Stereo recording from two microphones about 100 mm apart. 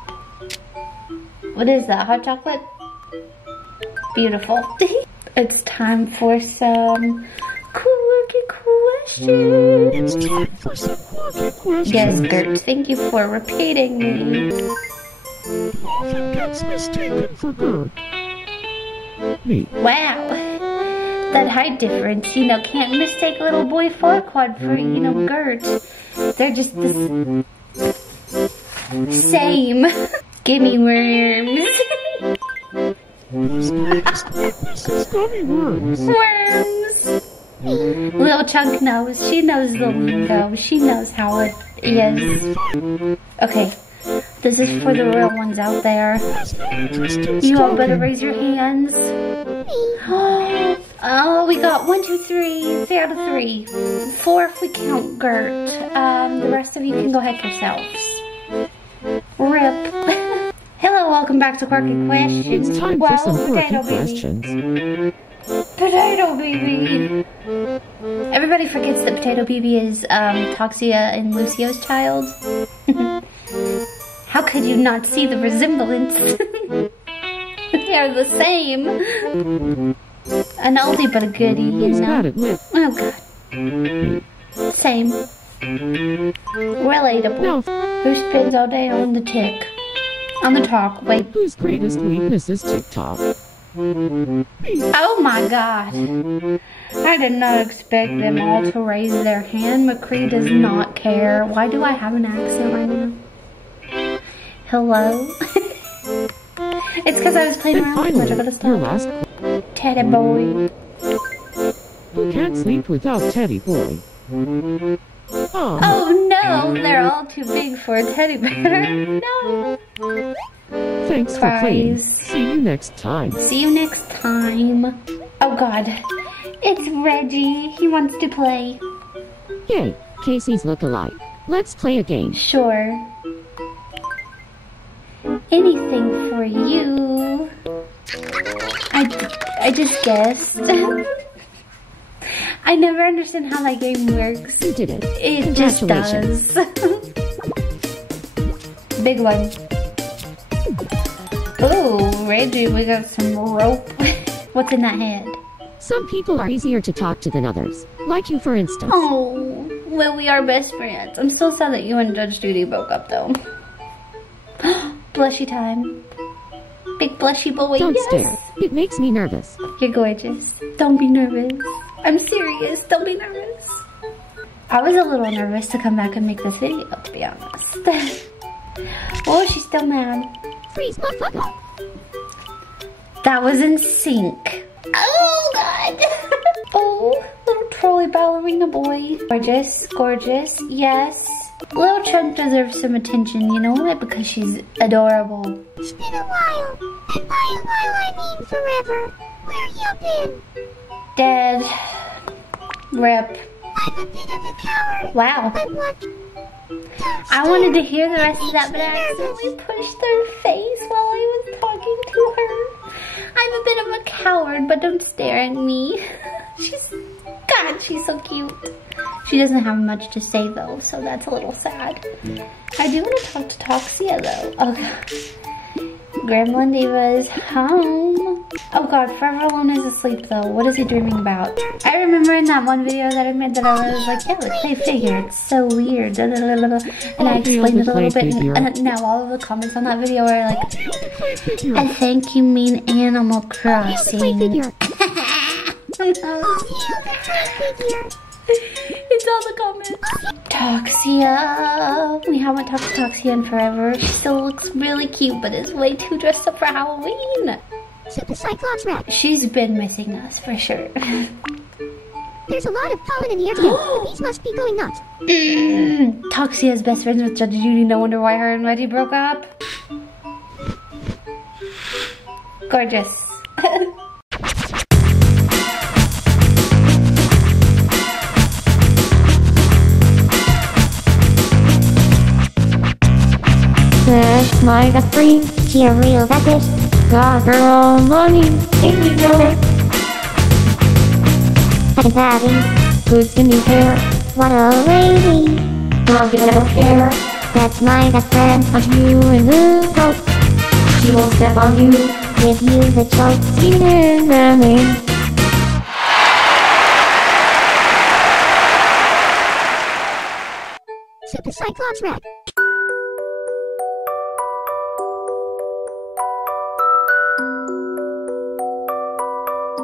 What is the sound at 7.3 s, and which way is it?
Music, 15° left (ahead or behind).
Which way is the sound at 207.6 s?
15° left (ahead or behind).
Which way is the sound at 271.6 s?
Centre (ahead or behind).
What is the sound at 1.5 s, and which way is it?
A woman's voice, 20° left (ahead or behind).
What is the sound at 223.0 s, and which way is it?
A woman's voice, centre (ahead or behind).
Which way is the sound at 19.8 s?
15° left (ahead or behind).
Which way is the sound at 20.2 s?
15° left (ahead or behind).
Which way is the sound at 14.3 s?
Centre (ahead or behind).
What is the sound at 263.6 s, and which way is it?
Speech, 15° left (ahead or behind).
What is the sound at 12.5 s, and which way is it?
A woman's voice, 15° left (ahead or behind).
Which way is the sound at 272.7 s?
20° left (ahead or behind).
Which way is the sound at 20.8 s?
20° left (ahead or behind).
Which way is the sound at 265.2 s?
15° left (ahead or behind).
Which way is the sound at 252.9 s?
15° left (ahead or behind).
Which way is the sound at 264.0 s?
Centre (ahead or behind).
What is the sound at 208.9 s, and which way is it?
A woman's voice, centre (ahead or behind).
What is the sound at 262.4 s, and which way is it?
Speech, centre (ahead or behind).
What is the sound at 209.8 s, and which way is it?
A woman's voice, 20° left (ahead or behind).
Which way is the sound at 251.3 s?
15° left (ahead or behind).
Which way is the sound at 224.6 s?
20° left (ahead or behind).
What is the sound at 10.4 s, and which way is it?
Speech, centre (ahead or behind).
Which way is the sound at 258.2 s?
Centre (ahead or behind).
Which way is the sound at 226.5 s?
20° left (ahead or behind).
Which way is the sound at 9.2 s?
20° left (ahead or behind).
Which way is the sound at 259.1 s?
15° left (ahead or behind).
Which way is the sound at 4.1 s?
20° left (ahead or behind).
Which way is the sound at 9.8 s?
Centre (ahead or behind).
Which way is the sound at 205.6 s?
Centre (ahead or behind).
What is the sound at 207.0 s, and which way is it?
A woman's voice, centre (ahead or behind).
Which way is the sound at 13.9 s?
10° left (ahead or behind).